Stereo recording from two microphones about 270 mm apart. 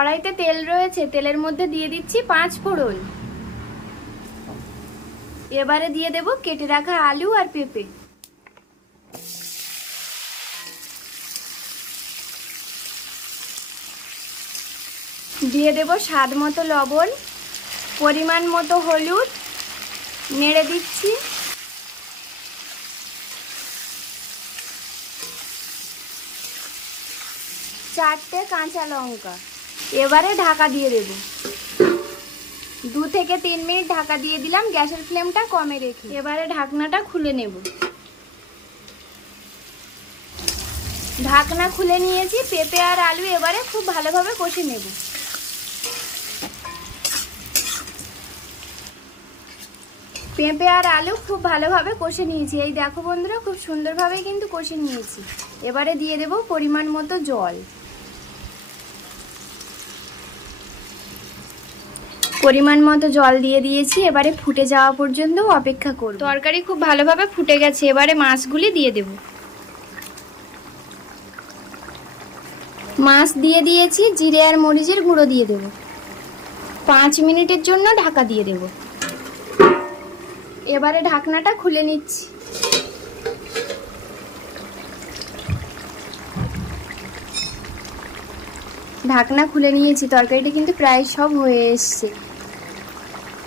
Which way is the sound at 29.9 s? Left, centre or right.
Centre.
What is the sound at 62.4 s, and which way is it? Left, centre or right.
A woman's voice, centre.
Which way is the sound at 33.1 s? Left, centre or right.
Centre.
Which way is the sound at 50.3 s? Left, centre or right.
Centre.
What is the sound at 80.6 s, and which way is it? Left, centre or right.
A woman's voice, centre.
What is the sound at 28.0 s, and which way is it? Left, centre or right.
A woman's voice, centre.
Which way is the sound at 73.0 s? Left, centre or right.
Centre.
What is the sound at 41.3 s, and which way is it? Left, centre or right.
A woman's voice, centre.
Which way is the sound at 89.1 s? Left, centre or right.
Centre.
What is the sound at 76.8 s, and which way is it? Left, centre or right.
A woman's voice, centre.